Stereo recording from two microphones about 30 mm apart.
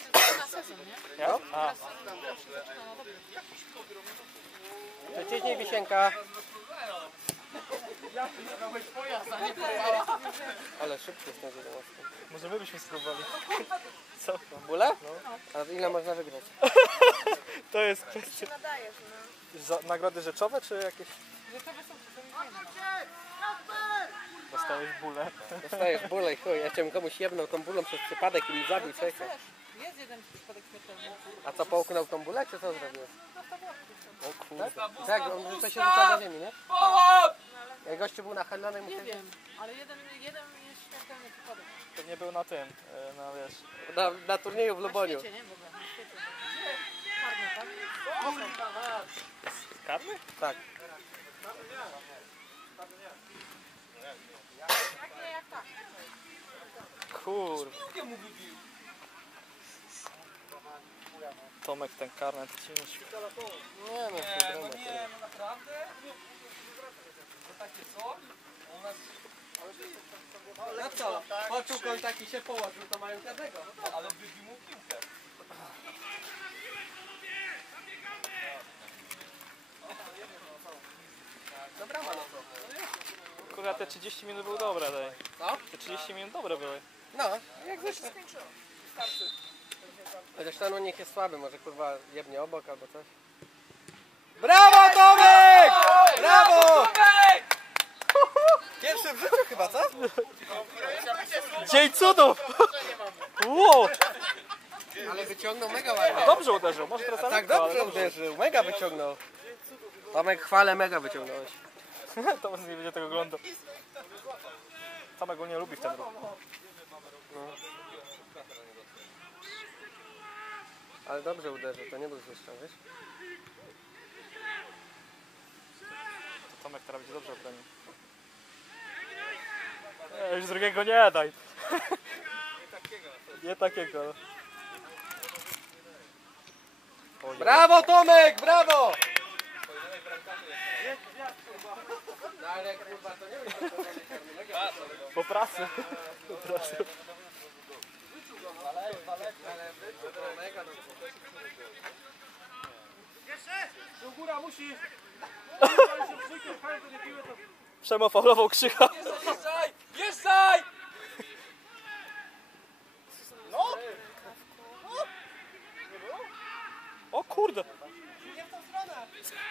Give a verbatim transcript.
Na sezon, nie? No? A. Przeciśnij Wisienka. Ale szybko jest na zero. Może my byśmy spróbowali. Co? W bóle? No. A ile można wygrać? To jest kwestia. Za nagrody rzeczowe czy jakieś? Rzeczowe są fajne. Dostajesz bólę. Dostajesz bólę i chuj. Ja cię komuś jebnął tą bólą przez przypadek i mi zabił czeka. Jest jeden przypadek śmiertelny. A co, połknął tą bólę czy co zrobił? O kurde. Tak, on to się rzuca do ziemi, nie? Jak gościu był nachylony... Nie wiem, ale jeden, jeden jest śmiertelny przypadek. To nie był na tym, no wiesz... Na, na turnieju w Luboniu. Na świecie, nie? W ogóle, na świecie. Karny, tak? Karny? Tak. Jak nie, jak tak. Kurde. Tomek ten karnet ci nie świetny. Nie no, nie, no nie, no naprawdę? To takie co? U nas... No co? Poczuł taki się położył, to mają każdego. No, ale wybił mu piłkę. Dobra, ma no to. Kurwa, te trzydzieści minut były dobre tutaj. Co? Te trzydzieści minut dobre były. No, jak zwykle skończyło. Starczy. Chociaż ten u nich jest słaby, może kurwa jebnie obok albo coś. Brawo Tomek! Brawo! Pierwszy w życiu chyba, co? Dzień cudów! Wow. Ale wyciągnął mega ładnie. Dobrze uderzył, może teraz tak dobrze uderzył, mega wyciągnął. Tomek, chwalę, mega wyciągnąłeś. Tomek nie będzie tego oglądał. Tomek go nie lubi w ten ruch. No. Ale dobrze uderzył, to nie był zniszczony, wiesz? To Tomek teraz będzie dobrze obronił. Nie, już drugiego nie daj. Nie takiego. Brawo Tomek, brawo! No ale kurwa to nie wiem, po pracy. Po pracy. Do góra musi. Przemo faulował Krzycha. Jeżdżaj! Jeżdżaj! No! O kurde! Nie w tą stronę!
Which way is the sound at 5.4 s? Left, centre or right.
Left.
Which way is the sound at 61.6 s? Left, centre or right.
Right.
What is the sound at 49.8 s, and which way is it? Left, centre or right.
Speech, right.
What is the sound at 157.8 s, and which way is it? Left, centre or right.
Speech, left.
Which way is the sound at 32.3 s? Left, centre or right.
Left.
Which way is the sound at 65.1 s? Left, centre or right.
Centre.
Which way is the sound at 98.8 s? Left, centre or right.
Right.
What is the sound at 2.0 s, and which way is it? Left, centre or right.
Speech, right.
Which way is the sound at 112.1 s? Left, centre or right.
Left.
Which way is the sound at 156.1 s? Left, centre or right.
Centre.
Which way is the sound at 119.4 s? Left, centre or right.
Centre.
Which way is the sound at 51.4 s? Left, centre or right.
Centre.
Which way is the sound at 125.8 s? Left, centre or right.
Centre.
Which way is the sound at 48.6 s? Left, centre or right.
Centre.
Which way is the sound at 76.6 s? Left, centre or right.
Centre.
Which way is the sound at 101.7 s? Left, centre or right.
Centre.